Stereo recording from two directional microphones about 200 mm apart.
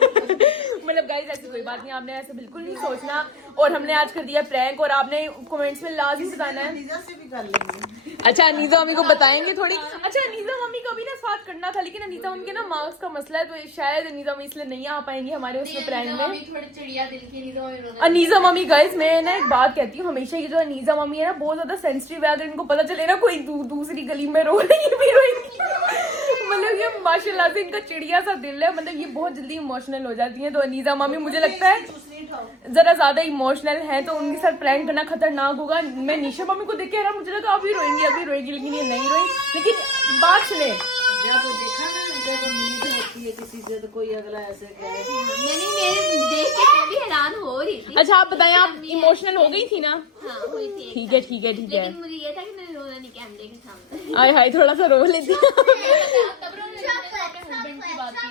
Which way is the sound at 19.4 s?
10° right (ahead or behind).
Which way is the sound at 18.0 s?
5° right (ahead or behind).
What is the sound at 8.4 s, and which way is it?
A woman's voice, 20° left (ahead or behind).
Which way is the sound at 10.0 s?
30° right (ahead or behind).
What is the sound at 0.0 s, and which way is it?
Chuckle, 25° left (ahead or behind).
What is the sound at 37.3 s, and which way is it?
A woman's voice, 10° right (ahead or behind).